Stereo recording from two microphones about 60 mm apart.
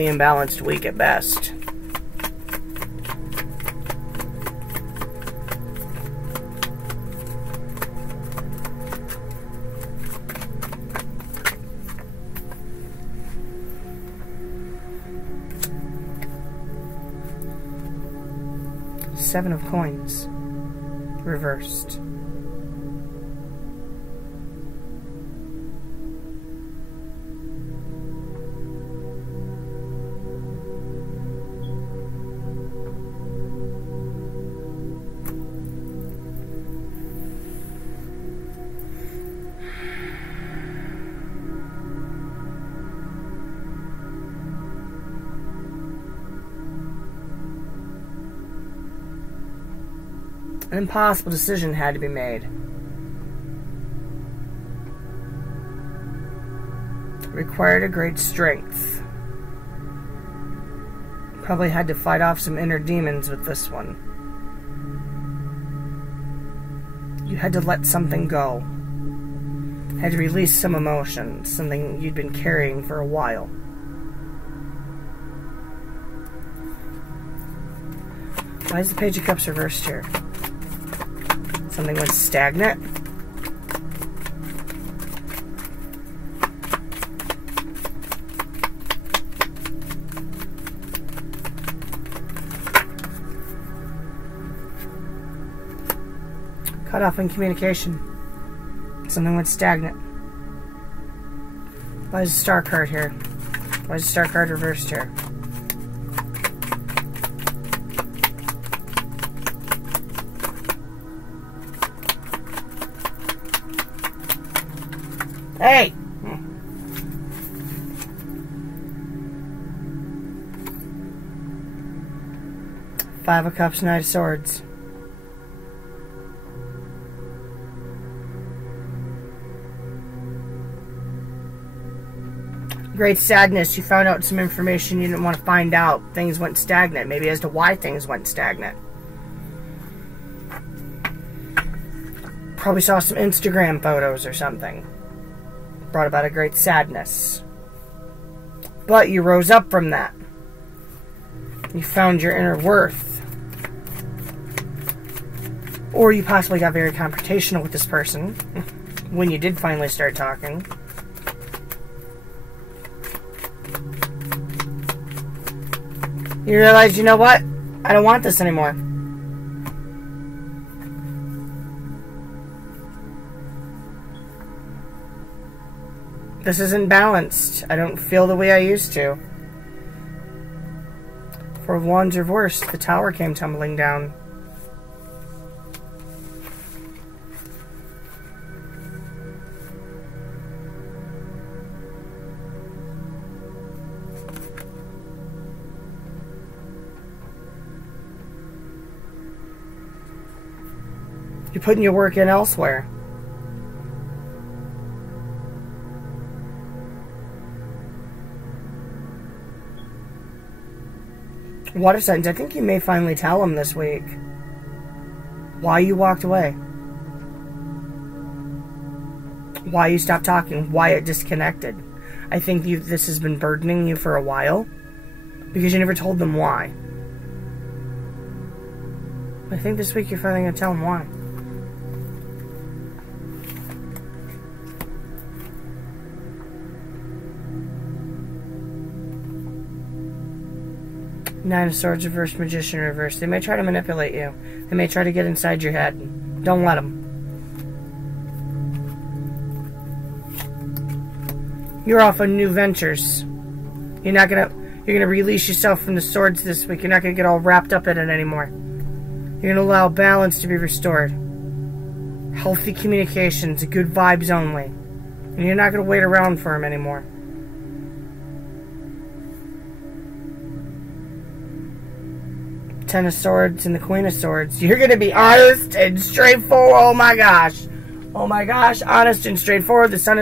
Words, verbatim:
Imbalanced week at best. Seven of coins reversed. An impossible decision had to be made. It required a great strength. Probably had to fight off some inner demons with this one. You had to let something go. Had to release some emotion, something you'd been carrying for a while. Why is the Page of Cups reversed here? Something went stagnant. Cut off in communication. Something went stagnant. Why is the Star card here? Why is the Star card reversed here? Hey! Five of Cups, Knight of Swords. Great sadness. You found out some information you didn't want to find out. Things went stagnant. Maybe as to why things went stagnant. Probably saw some Instagram photos or something. Brought about a great sadness. But you rose up from that. You found your inner worth. Or you possibly got very confrontational with this person when you did finally start talking. You realize, you know what? I don't want this anymore. This isn't balanced. I don't feel the way I used to. For Wands reversed, the Tower came tumbling down. You're putting your work in elsewhere. Water signs, I think you may finally tell him this week why you walked away. Why you stopped talking. Why it disconnected. I think you, this has been burdening you for a while because you never told them why. I think this week you're finally going to tell them why. Nine of Swords reversed, Magician reversed. They may try to manipulate you. They may try to get inside your head. Don't let them. You're off on new ventures. You're not gonna. You're gonna release yourself from the swords this week. You're not gonna get all wrapped up in it anymore. You're gonna allow balance to be restored. Healthy communications, good vibes only. And you're not gonna wait around for them anymore. Ten of Swords and the Queen of Swords. You're going to be honest and straightforward. Oh my gosh. Oh my gosh. Honest and straightforward. The Sun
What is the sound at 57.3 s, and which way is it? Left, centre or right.
Speech, centre.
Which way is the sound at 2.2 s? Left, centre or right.
Centre.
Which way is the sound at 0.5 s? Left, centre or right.
Centre.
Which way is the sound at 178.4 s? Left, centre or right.
Centre.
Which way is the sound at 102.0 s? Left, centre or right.
Centre.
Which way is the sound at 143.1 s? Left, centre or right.
Centre.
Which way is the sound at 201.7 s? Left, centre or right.
Centre.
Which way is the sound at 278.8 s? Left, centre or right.
Centre.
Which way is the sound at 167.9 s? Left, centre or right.
Centre.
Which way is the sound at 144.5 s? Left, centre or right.
Centre.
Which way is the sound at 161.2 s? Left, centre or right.
Centre.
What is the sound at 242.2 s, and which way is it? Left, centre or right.
Speech, centre.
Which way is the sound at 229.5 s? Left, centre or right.
Right.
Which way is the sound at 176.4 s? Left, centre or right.
Centre.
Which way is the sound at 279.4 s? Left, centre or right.
Centre.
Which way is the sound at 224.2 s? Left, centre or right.
Centre.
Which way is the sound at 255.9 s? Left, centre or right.
Centre.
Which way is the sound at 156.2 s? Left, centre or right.
Centre.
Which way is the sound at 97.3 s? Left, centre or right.
Centre.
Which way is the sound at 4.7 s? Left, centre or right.
Centre.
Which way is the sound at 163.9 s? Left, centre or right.
Centre.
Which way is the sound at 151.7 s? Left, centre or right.
Right.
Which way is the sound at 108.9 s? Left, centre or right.
Centre.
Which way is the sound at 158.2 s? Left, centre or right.
Centre.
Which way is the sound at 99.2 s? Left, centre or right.
Centre.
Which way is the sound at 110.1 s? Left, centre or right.
Centre.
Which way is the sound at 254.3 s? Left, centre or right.
Right.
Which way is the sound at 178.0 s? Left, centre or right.
Centre.